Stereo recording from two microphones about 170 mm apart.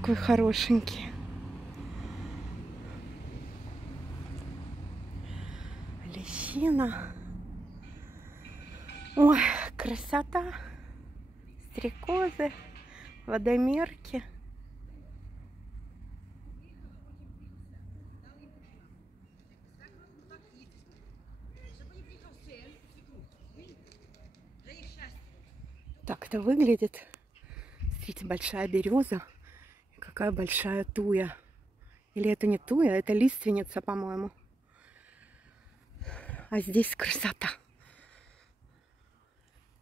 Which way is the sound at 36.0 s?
5° left (ahead or behind).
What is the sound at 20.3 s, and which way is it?
Vehicle, 75° left (ahead or behind).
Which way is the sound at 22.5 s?
65° left (ahead or behind).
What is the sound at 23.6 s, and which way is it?
Music, 70° left (ahead or behind).